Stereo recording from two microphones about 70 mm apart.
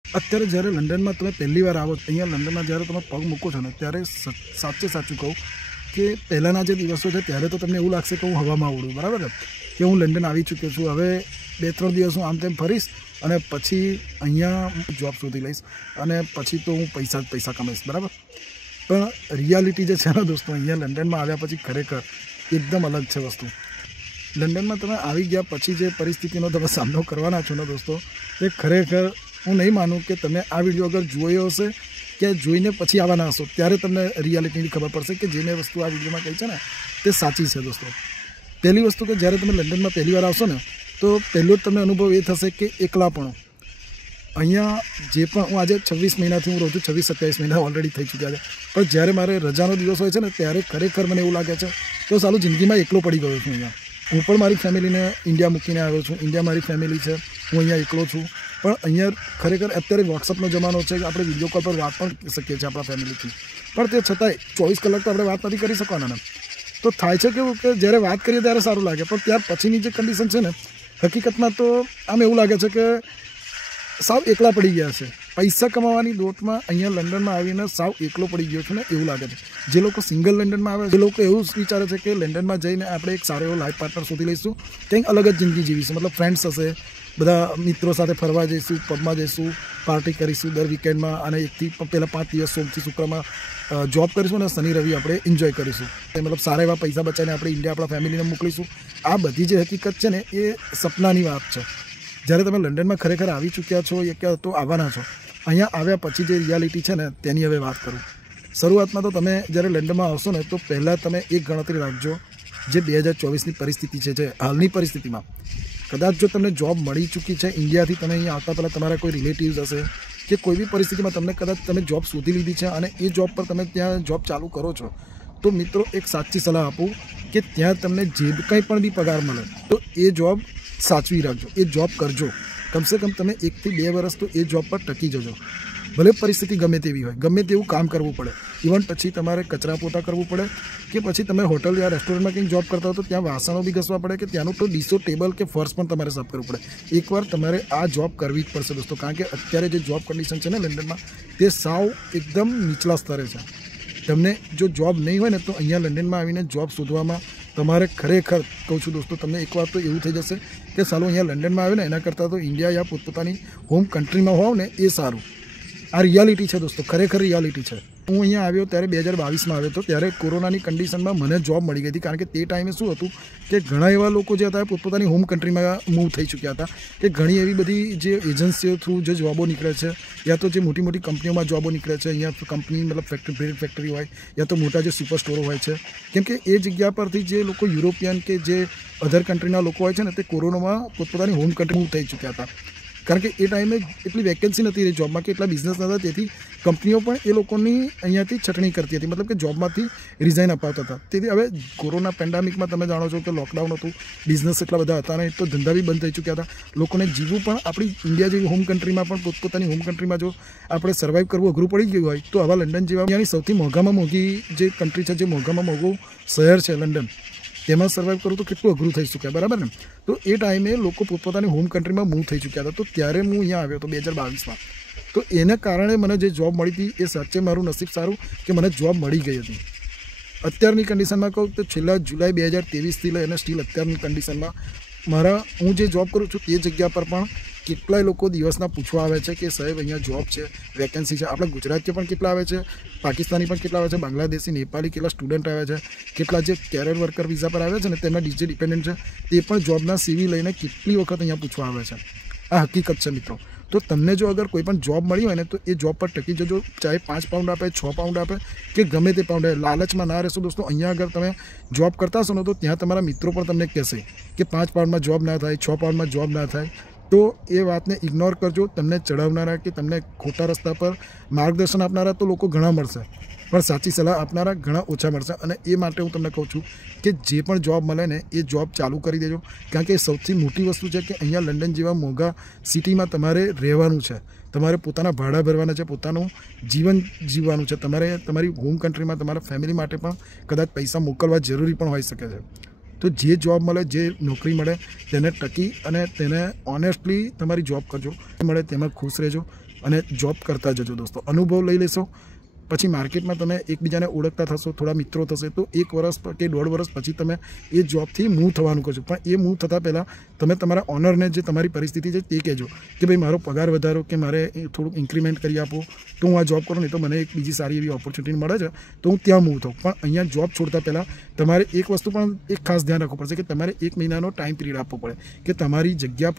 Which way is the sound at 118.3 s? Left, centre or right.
Centre.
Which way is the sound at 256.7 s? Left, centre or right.
Right.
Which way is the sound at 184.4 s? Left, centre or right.
Right.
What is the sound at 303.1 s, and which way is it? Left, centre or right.
Speech, right.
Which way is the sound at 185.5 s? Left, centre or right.
Right.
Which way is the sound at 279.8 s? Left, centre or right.
Right.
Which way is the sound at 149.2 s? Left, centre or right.
Right.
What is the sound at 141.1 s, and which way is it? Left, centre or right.
Speech, right.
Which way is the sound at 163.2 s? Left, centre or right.
Right.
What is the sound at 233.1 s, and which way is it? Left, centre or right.
Speech, right.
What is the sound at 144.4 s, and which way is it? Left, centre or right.
Speech, centre.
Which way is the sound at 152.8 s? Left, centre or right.
Right.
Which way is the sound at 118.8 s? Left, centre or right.
Right.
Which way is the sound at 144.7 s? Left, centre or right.
Right.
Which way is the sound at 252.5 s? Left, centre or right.
Right.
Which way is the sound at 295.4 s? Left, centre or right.
Right.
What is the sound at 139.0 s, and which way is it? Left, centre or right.
Speech, right.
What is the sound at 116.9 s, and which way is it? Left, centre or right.
Speech, right.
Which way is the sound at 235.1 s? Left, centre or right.
Right.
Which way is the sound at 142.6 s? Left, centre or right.
Centre.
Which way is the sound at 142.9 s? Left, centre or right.
Right.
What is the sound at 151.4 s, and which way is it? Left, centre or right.
Speech, right.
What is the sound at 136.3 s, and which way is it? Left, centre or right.
Speech, right.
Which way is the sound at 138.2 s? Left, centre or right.
Centre.